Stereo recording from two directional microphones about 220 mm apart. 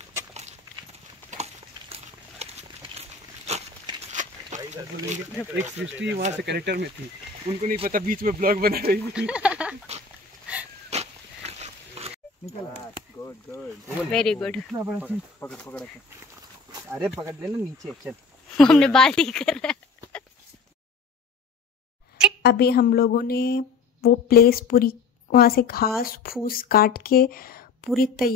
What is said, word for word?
एक सृष्टि वहाँ से करेक्टर में थी, उनको नहीं पता बीच में ब्लॉग बना रही थी। Very good. पकड़ पकड़ अरे पकड़ लेना नीचे। चल हमने बाल्टी कर रहा है। अभी हम लोगों ने वो प्लेस पूरी वहाँ से घास फूस काट के पूरी तैयार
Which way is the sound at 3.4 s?
30° right (ahead or behind).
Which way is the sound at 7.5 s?
35° right (ahead or behind).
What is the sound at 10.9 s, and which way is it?
Dog, 30° right (ahead or behind).